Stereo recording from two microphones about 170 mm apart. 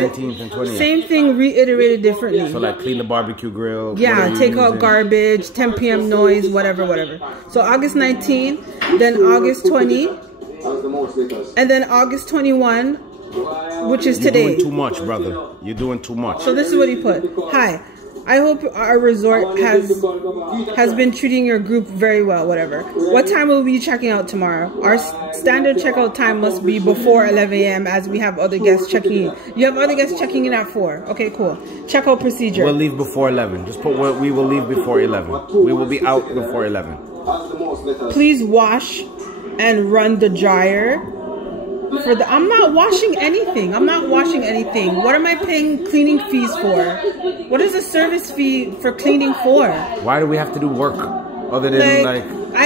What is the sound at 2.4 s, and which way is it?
Speech, 10° right (ahead or behind).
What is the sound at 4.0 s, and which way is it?
Speech, 75° right (ahead or behind).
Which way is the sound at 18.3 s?
70° right (ahead or behind).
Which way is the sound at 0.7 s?
75° right (ahead or behind).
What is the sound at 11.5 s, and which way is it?
Speech, 80° right.